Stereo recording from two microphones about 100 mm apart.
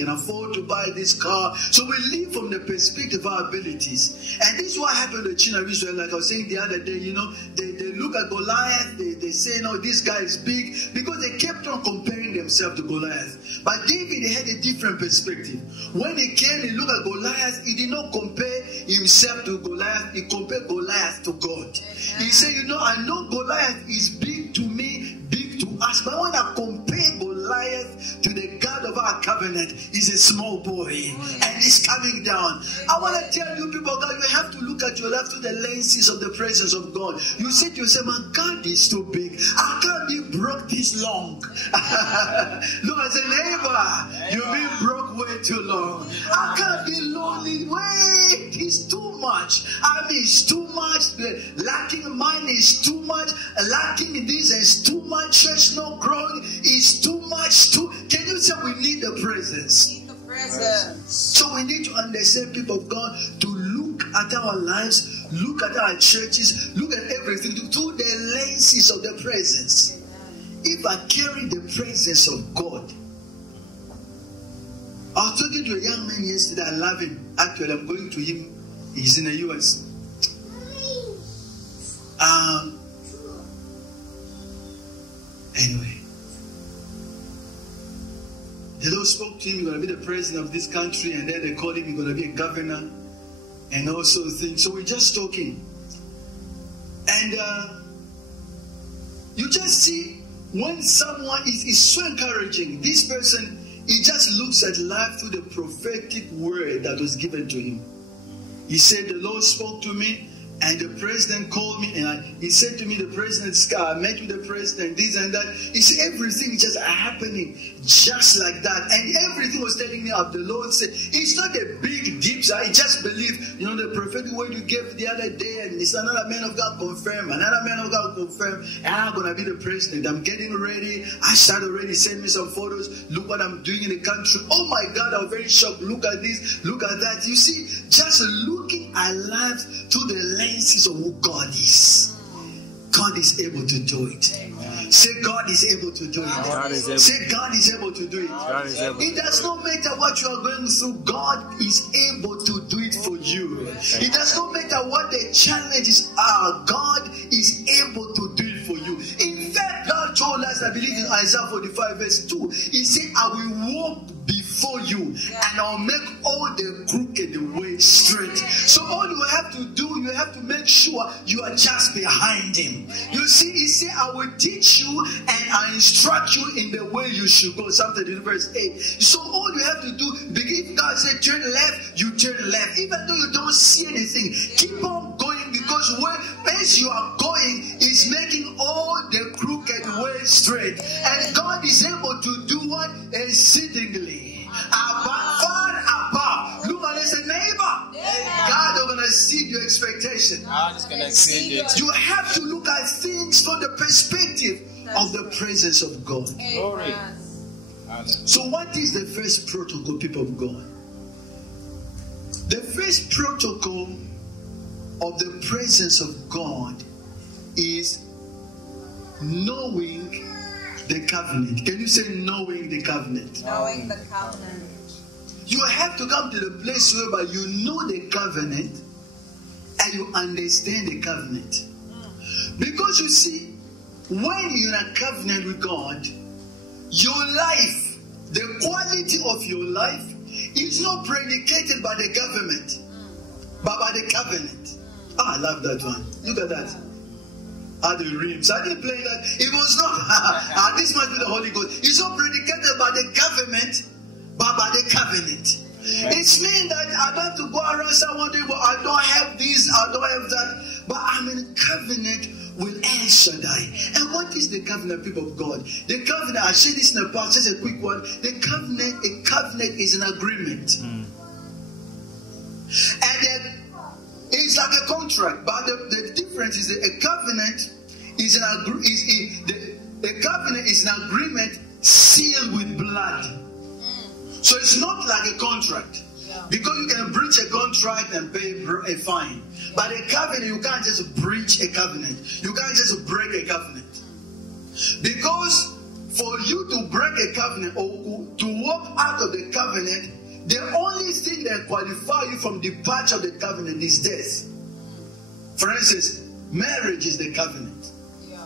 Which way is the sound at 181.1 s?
35° right (ahead or behind).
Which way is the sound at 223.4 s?
50° left (ahead or behind).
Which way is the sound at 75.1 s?
35° right (ahead or behind).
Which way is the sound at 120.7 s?
35° right (ahead or behind).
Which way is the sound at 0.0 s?
35° right (ahead or behind).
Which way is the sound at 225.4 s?
35° right (ahead or behind).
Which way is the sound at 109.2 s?
35° right (ahead or behind).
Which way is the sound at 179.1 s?
35° right (ahead or behind).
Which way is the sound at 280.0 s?
40° right (ahead or behind).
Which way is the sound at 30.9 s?
30° right (ahead or behind).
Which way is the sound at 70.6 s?
30° right (ahead or behind).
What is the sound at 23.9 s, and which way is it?
Music, 30° right (ahead or behind).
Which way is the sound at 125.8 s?
35° right (ahead or behind).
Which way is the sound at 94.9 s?
35° right (ahead or behind).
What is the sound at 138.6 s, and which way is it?
Speech, 35° right (ahead or behind).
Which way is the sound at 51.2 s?
35° right (ahead or behind).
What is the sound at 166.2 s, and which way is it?
Music, 35° right (ahead or behind).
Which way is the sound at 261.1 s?
30° right (ahead or behind).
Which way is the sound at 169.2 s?
35° right (ahead or behind).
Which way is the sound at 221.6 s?
35° right (ahead or behind).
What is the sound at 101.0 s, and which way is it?
A man's voice, 35° right (ahead or behind).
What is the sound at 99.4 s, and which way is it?
A man's voice, 35° right (ahead or behind).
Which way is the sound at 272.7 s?
35° right (ahead or behind).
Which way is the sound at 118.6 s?
35° right (ahead or behind).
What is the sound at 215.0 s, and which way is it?
A man's voice, 35° right (ahead or behind).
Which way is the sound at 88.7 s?
30° right (ahead or behind).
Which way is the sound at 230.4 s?
35° right (ahead or behind).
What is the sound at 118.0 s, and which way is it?
A man's voice, 30° right (ahead or behind).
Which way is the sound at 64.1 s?
35° right (ahead or behind).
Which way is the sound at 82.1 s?
35° right (ahead or behind).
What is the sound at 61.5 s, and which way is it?
A man's voice, 35° right (ahead or behind).